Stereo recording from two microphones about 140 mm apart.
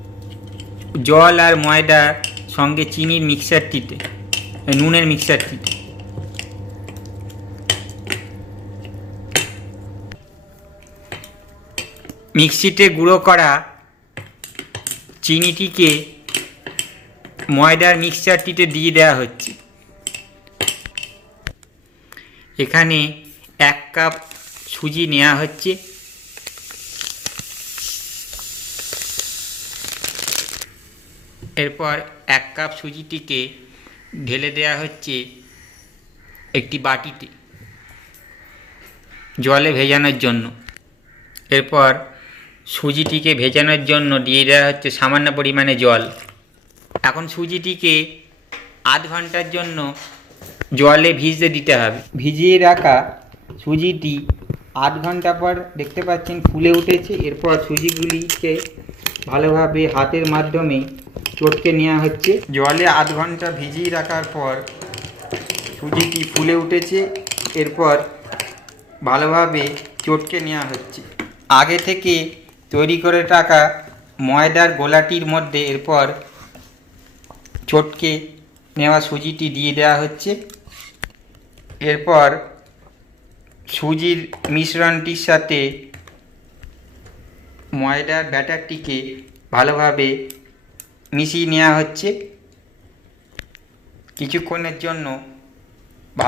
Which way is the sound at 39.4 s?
Centre (ahead or behind).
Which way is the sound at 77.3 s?
20° right (ahead or behind).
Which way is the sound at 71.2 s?
Centre (ahead or behind).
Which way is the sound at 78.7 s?
10° left (ahead or behind).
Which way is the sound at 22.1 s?
5° left (ahead or behind).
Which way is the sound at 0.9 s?
15° left (ahead or behind).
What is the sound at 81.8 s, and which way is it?
Speech, centre (ahead or behind).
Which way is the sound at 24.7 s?
5° left (ahead or behind).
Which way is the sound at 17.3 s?
15° left (ahead or behind).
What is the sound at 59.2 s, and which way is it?
Speech, centre (ahead or behind).